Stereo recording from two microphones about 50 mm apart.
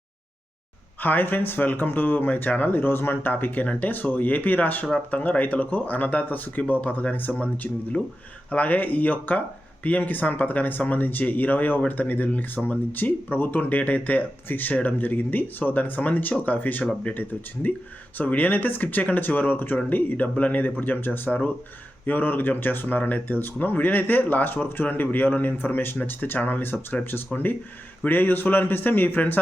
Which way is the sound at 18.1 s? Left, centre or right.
Left.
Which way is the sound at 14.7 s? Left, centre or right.
Left.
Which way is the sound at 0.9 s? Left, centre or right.
Left.